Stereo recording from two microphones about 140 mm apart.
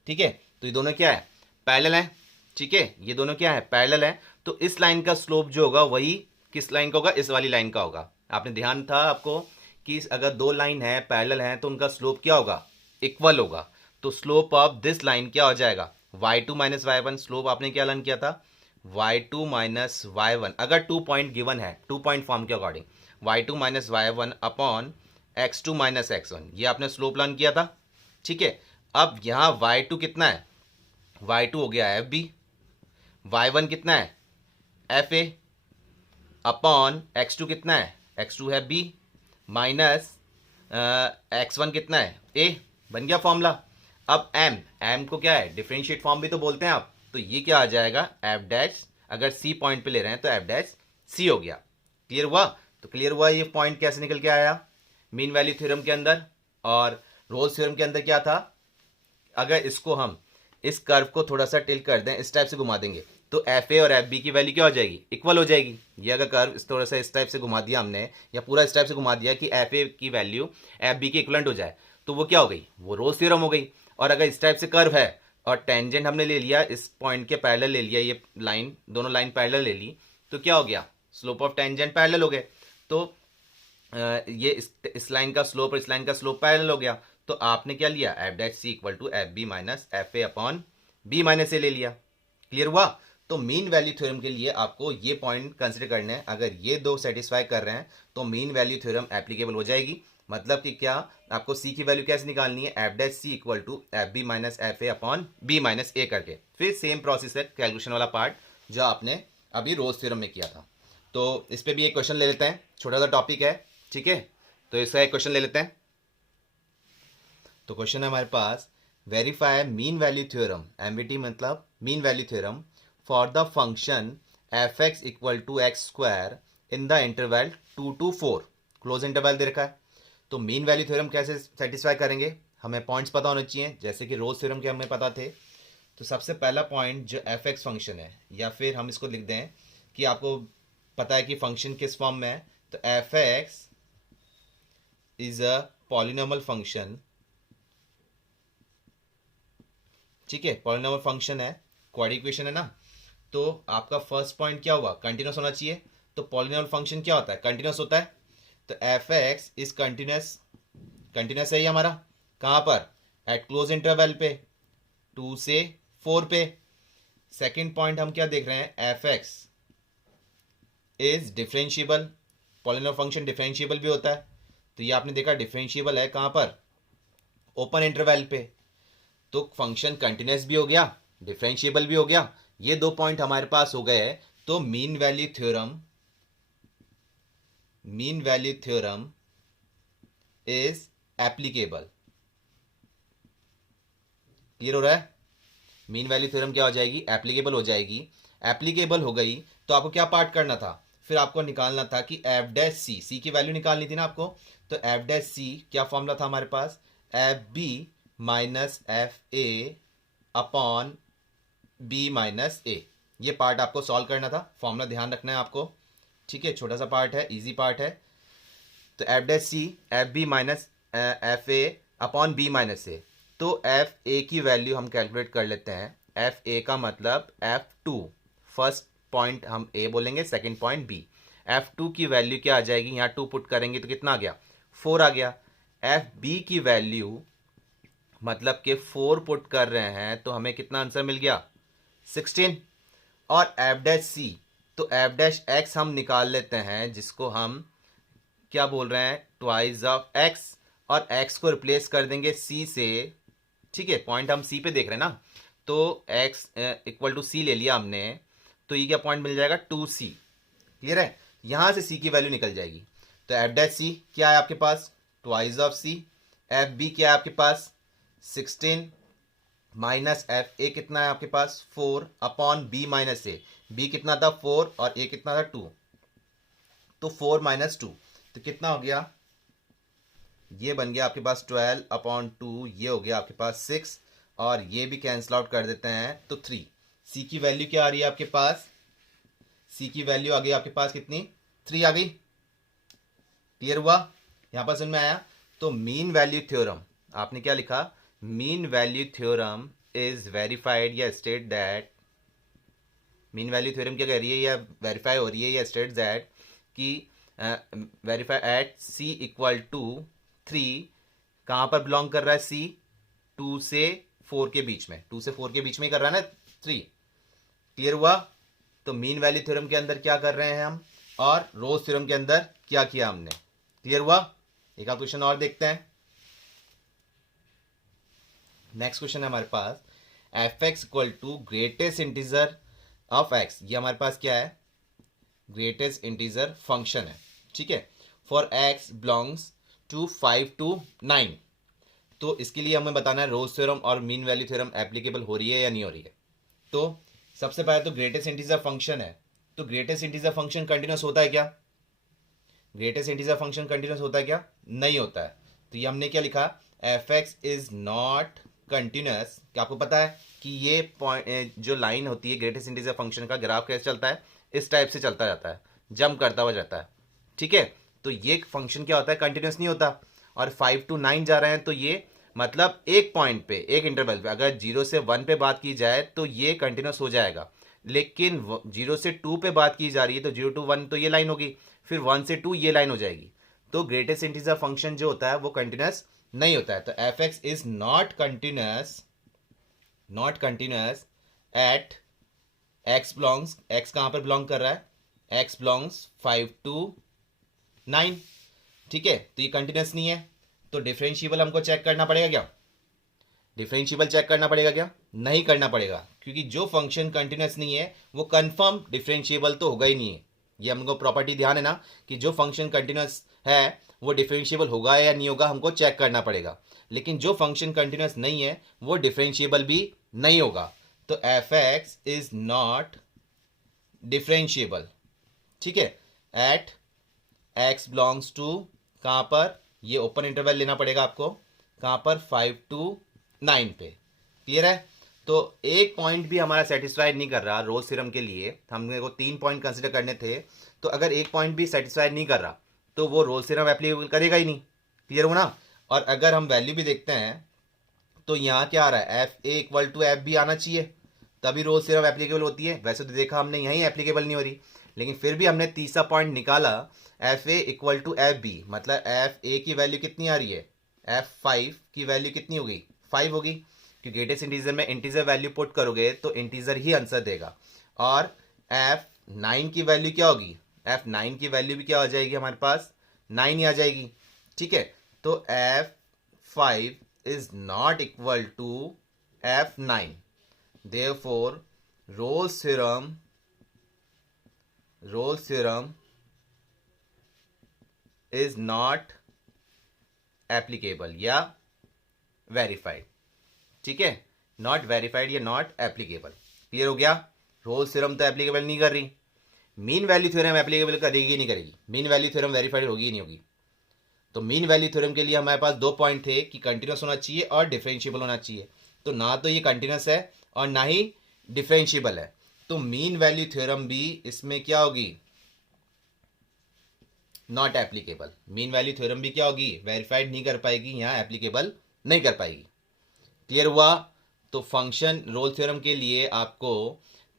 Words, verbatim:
ठीक है, तो ये दोनों क्या है, पैरेलल है, ठीक है, ये दोनों क्या है, पैरेलल है। तो इस लाइन का स्लोप जो होगा वही किस लाइन का होगा, इस वाली लाइन का होगा। आपने ध्यान था आपको कि अगर दो लाइन है पैरेलल है तो उनका स्लोप क्या होगा, इक्वल होगा। तो स्लोप ऑफ दिस लाइन क्या हो जाएगा, Y to minus Y one. Slope आपने क्या लर्न किया था, Y to minus Y one. अगर टू पॉइंट गिवन है टू पॉइंट फॉर्म के according, Y to minus Y one upon x to minus x one, ये आपने स्लोप लर्न किया था, ठीक है। अब यहाँ वाई टू कितना है, वाई टू हो गया एफ बी, वाई वन कितना है F A, upon x to कितना है, एक्स टू है बी, माइनस एक्स वन कितना है ए। बन गया फॉर्मूला। अब m, m को क्या है, डिफरेंशिएट फॉर्म भी तो बोलते हैं आप, तो ये क्या आ जाएगा f डैश, अगर c पॉइंट पे ले रहे हैं तो f डैश c हो गया। क्लियर हुआ, तो क्लियर हुआ ये पॉइंट कैसे निकल के आया मीन वैल्यू थ्योरम के अंदर। और रोल्स थ्योरम के अंदर क्या था, अगर इसको हम इस कर्व को थोड़ा सा टिल्ट कर दें, इस टाइप से घुमा देंगे, तो एफ ए और एफ बी की वैल्यू क्या हो जाएगी, इक्वल हो जाएगी। ये अगर कर्व इस थोड़ा सा इस टाइप से घुमा दिया हमने, या पूरा इस टाइप से घुमा दिया कि एफ ए की वैल्यू एफ बी की इक्वलेंट हो जाए, तो वो क्या हो गई, वो रोल्स थ्योरम हो गई। और अगर इस टाइप से कर्व है और टेंजेंट हमने ले लिया, इस पॉइंट के पैरेलल ले लिया, ये लाइन दोनों लाइन पैरेलल ले ली, तो क्या हो गया, स्लोप ऑफ टेंजेंट पैरेलल हो गए। तो ये इस, इस लाइन का स्लोप और इस लाइन का स्लोप पैरेलल हो गया। तो आपने क्या लिया, F dash C equal to F B minus F A upon B minus ए ले लिया। क्लियर हुआ। तो मीन वैल्यू थ्योरम के लिए आपको ये पॉइंट कंसिडर करने हैं। अगर ये दो सेटिस्फाई कर रहे हैं तो मीन वैल्यू थ्योरम एप्लीकेबल हो जाएगी। मतलब कि क्या, आपको सी की वैल्यू कैसे निकालनी है, F dash C equal to F B minus F A upon B minus ए करके। फिर सेम प्रोसेस है कैलकुलेशन वाला पार्ट जो आपने अभी रोल्स थ्योरम में किया था। तो इस पर भी एक क्वेश्चन ले लेते हैं, छोटा सा टॉपिक है, ठीक है। तो इसका एक क्वेश्चन ले लेते हैं। तो क्वेश्चन है हमारे पास, वेरीफाई मीन वैल्यू थ्योरम, एमवीटी मतलब mean value theorem for the function F x equal to x square in the interval to to four, close interval दे रखा है। तो मीन वैल्यू थ्योरम कैसे सेटिस्फाई करेंगे, हमें पॉइंट्स पता होने चाहिए, जैसे कि रोल्स थ्योरम के हमें पता थे। तो सबसे पहला पॉइंट जो एफ एक्स फंक्शन है, या फिर हम इसको लिख दें कि आपको पता है कि फंक्शन किस फॉर्म में है, तो F x is a polynomial function, ठीक है, पॉलिनोमियल फंक्शन है, क्वाड्रेटिक इक्वेशन है ना। तो आपका फर्स्ट पॉइंट क्या हुआ, कंटिन्यूस होना चाहिए। तो पॉलिनोमियल फंक्शन क्या होता है, कंटिन्यूस होता है। तो F x is continuous, continuous है ये हमारा, कहाँ पर, एट क्लोज इंटरवल पे, टू से फोर पे। सेकेंड पॉइंट हम क्या देख रहे हैं, F x is differentiable, polynomial function differentiable भी होता है। तो ये आपने देखा डिफरेंशिएबल है कहाँ पर, ओपन इंटरवल पे। तो फंक्शन कंटिन्यूस भी हो गया, डिफरेंशिएबल भी हो गया, ये दो पॉइंट हमारे पास हो गए। तो mean value theorem, mean value theorem is applicable. Clear हो रहा है, मीन वैल्यू थ्योरम क्या हो जाएगी, एप्लीकेबल हो जाएगी। एप्लीकेबल हो गई तो आपको क्या पार्ट करना था, फिर आपको निकालना था कि एफ डैश सी, सी की वैल्यू निकालनी थी ना आपको। तो एफ डैश सी क्या फॉर्मूला था हमारे पास, F B minus F A upon B minus ए। ये पार्ट आपको सॉल्व करना था, फॉर्मूला ध्यान रखना है आपको, ठीक है, छोटा सा पार्ट है, इजी पार्ट है। तो F dash C F B minus F A upon B minus ए। तो एफ ए की वैल्यू हम कैलकुलेट कर लेते हैं। एफ ए का मतलब एफ टू, फर्स्ट पॉइंट हम ए बोलेंगे, second point B. F two की वैल्यू क्या आ जाएगी, यहाँ टू पुट करेंगे तो कितना आ गया, फोर आ गया। एफ बी की वैल्यू मतलब कि फोर पुट कर रहे हैं तो हमें कितना आंसर मिल गया, सिक्सटीन। और एफ डैश सी, तो एफ डैश एक्स हम निकाल लेते हैं, जिसको हम क्या बोल रहे हैं, ट्वाइस ऑफ एक्स, और एक्स को रिप्लेस कर देंगे सी से, ठीक है, पॉइंट हम सी पे देख रहे हैं ना। तो एक्स इक्वल टू सी ले लिया हमने, तो ये क्या पॉइंट मिल जाएगा, टू सी। क्लियर है, यहां से सी की वैल्यू निकल जाएगी। तो एफ डैश सी क्या है आपके पास, twice of C. F B क्या है आपके पास, सिक्सटीन माइनस एफ, ए कितना है आपके पास फोर अपॉन बी माइनस ए, बी कितना था फोर और ए कितना था टू, तो फोर माइनस टू तो कितना हो गया, ये बन गया आपके पास ट्वेल्व अपॉन टू, ये हो गया आपके पास सिक्स और ये भी कैंसिल आउट कर देते हैं तो थ्री। सी की वैल्यू क्या आ रही है आपके पास, सी की वैल्यू आ गई आपके पास कितनी, थ्री आ गई। क्लियर हुआ, यहां पर समझ में आया। तो मीन वैल्यू थ्योरम आपने क्या लिखा, mean value theorem is verified या state that, mean value theorem क्या कह रही है या वेरीफाई हो रही है या स्टेट दैट कि verify eight C equal to three, कहां पर बिलोंग कर रहा है सी, टू से फोर के बीच में, टू से फोर के बीच में ही कर रहा है ना थ्री। क्लियर हुआ। तो मीन वैल्यू थ्योरम के अंदर क्या कर रहे हैं हम और रोज थ्योरम के अंदर क्या किया हमने। क्लियर हुआ। एक आप क्वेश्चन और देखते हैं। नेक्स्ट क्वेश्चन है हमारे पास F x equal to greatest integer of x, ये हमारे पास क्या है, ग्रेटेस्ट इंटीजर फंक्शन है, ठीक है, for x belongs to five to nine. तो इसके लिए हमें बताना है रोज थ्योरम और मीन वैल्यू थ्योरम एप्लीकेबल हो रही है या नहीं हो रही है। तो सबसे पहले तो ग्रेटेस्ट इंटीजर फंक्शन है, तो ग्रेटेस्ट इंटीजर फंक्शन कंटिन्यूस होता है क्या, ग्रेटेस्ट इंटीजर फंक्शन कंटिन्यूस होता है क्या, नहीं होता है। तो ये हमने क्या लिखा, F x is not continuous. क्या आपको पता है कि ये पॉइंट जो लाइन होती है ग्रेटेस्ट इंटीजर फंक्शन का ग्राफ कैसे चलता है, इस टाइप से चलता जाता है, जंप करता हुआ जाता है, ठीक है। तो ये फंक्शन क्या होता है, कंटिन्यूस नहीं होता। और फाइव टू नाइन जा रहे हैं तो ये मतलब एक पॉइंट पे, एक इंटरवल पे, अगर जीरो से वन पे बात की जाए तो ये कंटिन्यूस हो जाएगा, लेकिन जीरो से टू पे बात की जा रही है तो जीरो टू वन तो ये लाइन होगी, फिर वन से टू ये लाइन हो जाएगी। तो ग्रेटेस्ट इंटीजर फंक्शन जो होता है वो कंटिन्यूस नहीं होता है। तो F x is not continuous, not continuous at x belongs, x कहां पर बिलोंग कर रहा है, x belongs five to nine, ठीक है। तो ये कंटिन्यूस नहीं है। तो डिफरेंशिएबल हमको चेक करना पड़ेगा क्या, डिफरेंशिएबल चेक करना पड़ेगा क्या, नहीं करना पड़ेगा, क्योंकि जो फंक्शन कंटिन्यूस नहीं है वो कंफर्म डिफरेंशिएबल तो होगा ही नहीं है। ये हमको प्रॉपर्टी ध्यान है ना कि जो फंक्शन कंटिन्यूस है वो डिफरेंशिएबल होगा या नहीं होगा हमको चेक करना पड़ेगा, लेकिन जो फंक्शन कंटिन्यूस नहीं है वो डिफरेंशिएबल भी नहीं होगा। तो F x is not differentiable, ठीक है, एट एक्स बिलोंग्स टू कहां पर, ये ओपन इंटरवल लेना पड़ेगा आपको, कहां पर, फाइव टू नाइन पे। क्लियर है। तो एक पॉइंट भी हमारा सेटिस्फाइड नहीं कर रहा रोज थ्योरम के लिए, हमने को तीन पॉइंट कंसीडर करने थे, तो अगर एक पॉइंट भी सेटिस्फाइड नहीं कर रहा तो वो रोज थ्योरम एप्लीकेबल करेगा ही नहीं। क्लियर हो ना। और अगर हम वैल्यू भी देखते हैं तो यहाँ क्या आ रहा है, F A equal to F B आना चाहिए तभी रोज थ्योरम एप्लीकेबल होती है। वैसे तो देखा हमने यहीं एप्लीकेबल नहीं हो रही, लेकिन फिर भी हमने तीसरा पॉइंट निकाला, F A equal to F B, मतलब एफ ए की वैल्यू कितनी आ रही है, एफ फाइव की वैल्यू कितनी होगी, फाइव होगी, क्योंकि ग्रेटेस्ट इंटीजर में इंटीजर वैल्यू पुट करोगे तो इंटीजर ही आंसर देगा। और एफ नाइन की वैल्यू क्या होगी, एफ नाइन की वैल्यू भी क्या हो जाएगी हमारे पास, नाइन ही आ जाएगी, ठीक है। तो F five is not equal to F nine, therefore Rolle's theorem, Rolle's theorem is not applicable या वेरीफाइड, ठीक है, नॉट वेरीफाइड या नॉट एप्लीकेबल। क्लियर हो गया। रोल्स थ्योरम तो एप्लीकेबल नहीं कर रही, मीन वैल्यू थ्योरम एप्लीकेबल करेगी नहीं करेगी, मीन वैल्यू थ्योरम वेरीफाइड होगी नहीं होगी। तो मीन वैल्यू थ्योरम के लिए हमारे पास दो पॉइंट थे कि कंटिन्यूस होना चाहिए और डिफरेंशिएबल होना चाहिए। तो ना तो ये कंटिन्यूस है और ना ही डिफरेंशिएबल है, तो मीन वैल्यू थ्योरम भी इसमें क्या होगी, not applicable. Mean value theorem भी क्या होगी, वेरीफाइड नहीं कर पाएगी, यहाँ एप्लीकेबल नहीं कर पाएगी। क्लियर हुआ। तो फंक्शन रोल्स थ्योरम के लिए आपको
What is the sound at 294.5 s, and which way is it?
Speech, 45° right (ahead or behind).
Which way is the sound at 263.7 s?
25° right (ahead or behind).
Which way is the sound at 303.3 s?
15° right (ahead or behind).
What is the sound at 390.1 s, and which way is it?
Speech, 45° right (ahead or behind).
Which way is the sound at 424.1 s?
45° right (ahead or behind).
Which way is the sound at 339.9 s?
30° right (ahead or behind).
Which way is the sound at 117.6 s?
45° right (ahead or behind).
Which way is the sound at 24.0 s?
5° right (ahead or behind).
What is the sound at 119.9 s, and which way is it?
A man's voice, 35° right (ahead or behind).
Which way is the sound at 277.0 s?
25° right (ahead or behind).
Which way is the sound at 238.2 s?
15° right (ahead or behind).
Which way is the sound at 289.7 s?
40° right (ahead or behind).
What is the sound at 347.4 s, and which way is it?
Speech, 50° right (ahead or behind).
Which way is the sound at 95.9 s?
25° right (ahead or behind).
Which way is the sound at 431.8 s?
40° right (ahead or behind).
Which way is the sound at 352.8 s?
45° right (ahead or behind).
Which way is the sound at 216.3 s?
40° right (ahead or behind).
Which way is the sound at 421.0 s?
55° right (ahead or behind).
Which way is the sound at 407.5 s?
50° right (ahead or behind).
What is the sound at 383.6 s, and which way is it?
Speech, 20° right (ahead or behind).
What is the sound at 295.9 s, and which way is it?
Speech, 20° right (ahead or behind).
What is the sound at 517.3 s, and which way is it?
A man's voice, 30° right (ahead or behind).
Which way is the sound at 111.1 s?
40° right (ahead or behind).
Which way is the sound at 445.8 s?
35° right (ahead or behind).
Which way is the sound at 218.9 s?
30° right (ahead or behind).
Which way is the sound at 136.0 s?
65° right (ahead or behind).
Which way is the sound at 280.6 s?
20° right (ahead or behind).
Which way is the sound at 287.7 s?
50° right (ahead or behind).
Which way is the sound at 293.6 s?
30° right (ahead or behind).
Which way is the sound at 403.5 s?
30° right (ahead or behind).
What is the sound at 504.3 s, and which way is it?
A man's voice, 30° right (ahead or behind).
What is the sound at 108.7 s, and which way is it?
Speech, 25° right (ahead or behind).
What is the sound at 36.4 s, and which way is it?
Speech, 5° right (ahead or behind).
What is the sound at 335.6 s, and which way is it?
Speech, 35° right (ahead or behind).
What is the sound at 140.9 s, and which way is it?
Speech, 50° right (ahead or behind).